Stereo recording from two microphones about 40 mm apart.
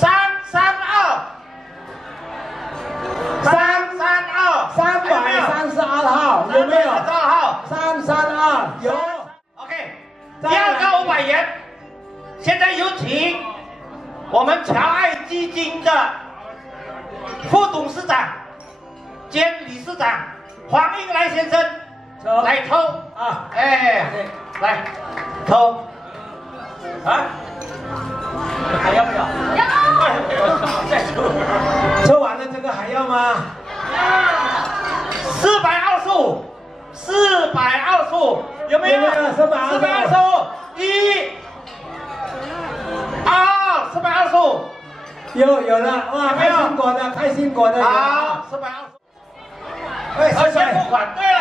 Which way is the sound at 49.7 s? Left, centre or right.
Centre.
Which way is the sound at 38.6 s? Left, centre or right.
Centre.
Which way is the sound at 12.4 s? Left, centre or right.
Centre.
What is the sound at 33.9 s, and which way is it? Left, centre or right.
Speech, centre.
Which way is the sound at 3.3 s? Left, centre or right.
Centre.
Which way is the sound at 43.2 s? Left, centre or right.
Centre.